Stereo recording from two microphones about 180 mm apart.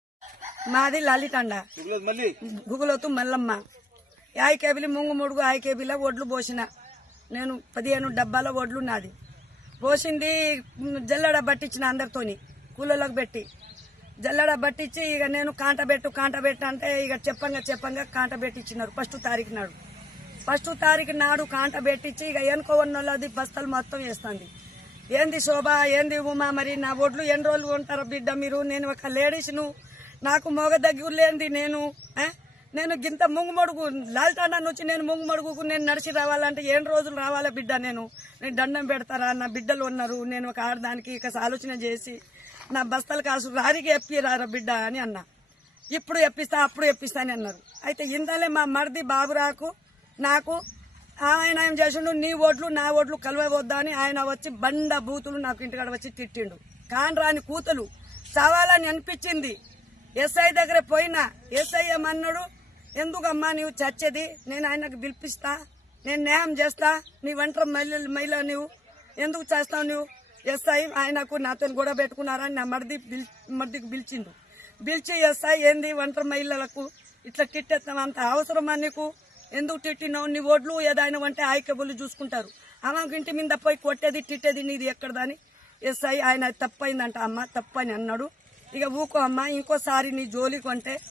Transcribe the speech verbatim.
మాది లాలితండ, గుగులోతు మల్లమ్మ. యాయి కేబిలి ముంగు ముడుగు ఆయి కేబిల ఒడ్లు పోసిన. నేను పదిహేను డబ్బాల ఒడ్లు నాది పోసింది. జల్లడ పట్టించిన అందరితోని కూలోళ్ళకి పెట్టి జల్లడ పట్టించి ఇక నేను కాంట పెట్టు కాంట పెట్టు అంటే ఇక చెప్పంగా చెప్పంగా కాంట పెట్టించినారు. ఫస్ట్ తారీఖు నాడు ఫస్ట్ తారీఖు నాడు కాంట పెట్టించి ఇక ఎనుకో ఉన్నది బస్తాలు మొత్తం వేస్తుంది. ఏంది శోభ, ఏంది ఉమా, మరి నా ఒడ్లు ఎన్ని రోజులు ఉంటారు బిడ్డ మీరు? నేను ఒక లేడీస్ను, నాకు మొగ దగ్గర లేనిది నేను నేను గింత ముంగుమడుగు లాల్తాండా నుంచి నేను ముంగుమడుగుకు నేను నడిచి రావాలంటే ఎన్ని రోజులు రావాలా బిడ్డ? నేను నేను దండం పెడతారా? నా బిడ్డలు ఉన్నారు, నేను ఒక ఆడదానికి ఇక ఆలోచన చేసి నా బస్తాలు కాసు రారికి ఎప్పిరారా బిడ్డ అని అన్నా. ఇప్పుడు ఎప్పిస్తా అప్పుడు ఎప్పిస్తా అని అన్నారు. అయితే ఇంతలే మా మరిది బాబురాకు నాకు ఆయన ఏం చేసిండు, నీ ఓట్లు నా ఓట్లు కలవవద్దా అని ఆయన వచ్చి బండ బూతులు నాకు ఇంటికాడ వచ్చి తిట్టిండు. కానరాని కూతులు చావాలని అనిపించింది. ఎస్ఐ దగ్గర పోయినా ఎస్ఐ ఏమన్నాడు, ఎందుకమ్మా నీవు చచ్చేది? నేను ఆయనకు పిలిపిస్తా, నేను న్యాయం చేస్తా, నీ ఒంటరి మహిళ మహిళ నువ్వు ఎందుకు చేస్తావు నువ్వు? ఎస్ఐ ఆయనకు నాతో గొడవ పెట్టుకున్నారని నా మరిది మరిదికి పిలిచిండు. పిలిచి ఎస్ఐ ఏంది ఒంటరి మహిళలకు ఇట్లా తిట్టేస్తాం, అంత అవసరమా నీకు? ఎందుకు తిట్టినావు? నీ ఓట్లు ఏదైనా అంటే ఆయ్కబులు చూసుకుంటారు, ఆమెకు ఇంటి మీద పోయి కొట్టేది తిట్టేది నీది ఎక్కడదని. ఎస్ఐ ఆయన తప్పైందంట అమ్మ తప్పని అన్నాడు. ఇక ఊకో అమ్మ, ఇంకోసారి నీ జోలికి అంటే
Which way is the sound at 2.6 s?
5° right (ahead or behind).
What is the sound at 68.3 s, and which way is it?
Speech, 10° right (ahead or behind).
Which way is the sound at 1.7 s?
55° right (ahead or behind).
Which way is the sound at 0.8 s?
Centre (ahead or behind).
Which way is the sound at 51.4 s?
10° right (ahead or behind).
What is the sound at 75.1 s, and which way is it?
Speech, 15° right (ahead or behind).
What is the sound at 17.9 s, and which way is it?
Speech, 10° right (ahead or behind).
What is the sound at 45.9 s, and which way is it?
Speech, 5° right (ahead or behind).